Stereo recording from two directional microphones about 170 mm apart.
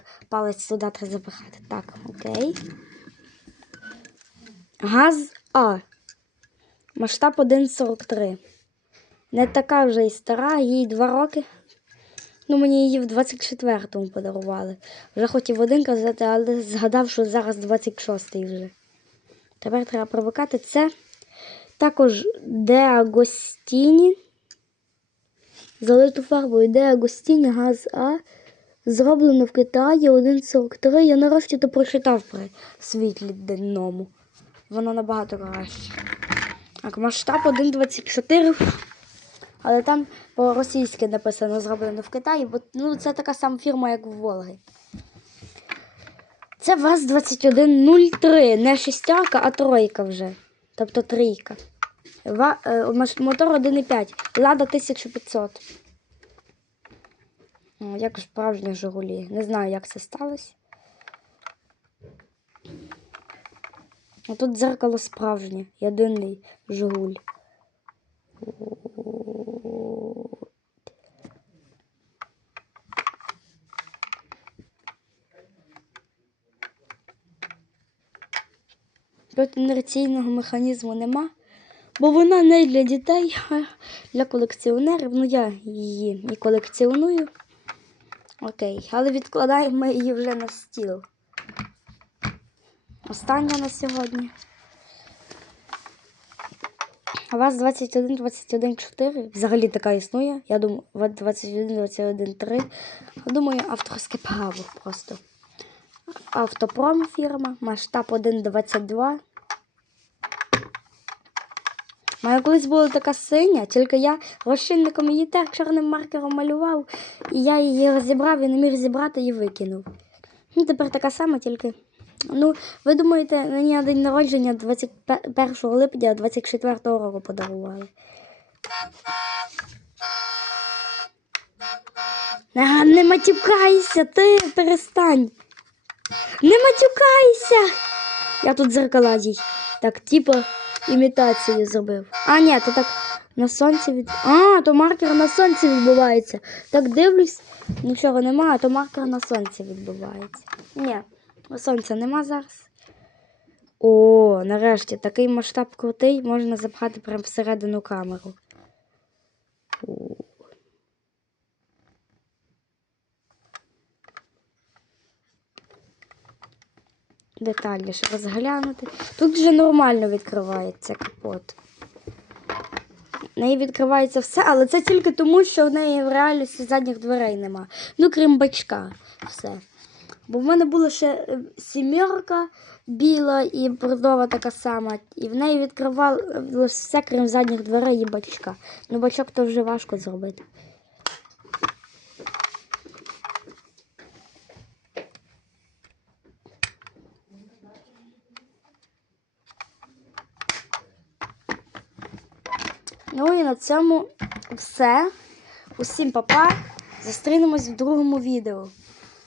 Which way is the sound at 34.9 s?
30° right (ahead or behind).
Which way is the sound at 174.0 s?
15° left (ahead or behind).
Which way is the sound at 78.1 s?
50° right (ahead or behind).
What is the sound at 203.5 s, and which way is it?
A woman's voice, 15° right (ahead or behind).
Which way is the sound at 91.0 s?
20° left (ahead or behind).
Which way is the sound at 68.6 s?
15° left (ahead or behind).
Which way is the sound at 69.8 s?
15° left (ahead or behind).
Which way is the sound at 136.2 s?
10° left (ahead or behind).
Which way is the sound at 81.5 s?
40° right (ahead or behind).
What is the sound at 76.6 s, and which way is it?
Typing, 30° right (ahead or behind).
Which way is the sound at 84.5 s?
10° left (ahead or behind).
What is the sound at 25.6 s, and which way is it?
A woman's voice, centre (ahead or behind).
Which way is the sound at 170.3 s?
20° right (ahead or behind).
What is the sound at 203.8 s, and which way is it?
Speech, 10° left (ahead or behind).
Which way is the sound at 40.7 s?
5° left (ahead or behind).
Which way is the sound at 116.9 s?
10° left (ahead or behind).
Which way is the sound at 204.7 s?
5° right (ahead or behind).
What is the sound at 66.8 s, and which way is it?
A woman's voice, 20° left (ahead or behind).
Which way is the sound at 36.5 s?
Centre (ahead or behind).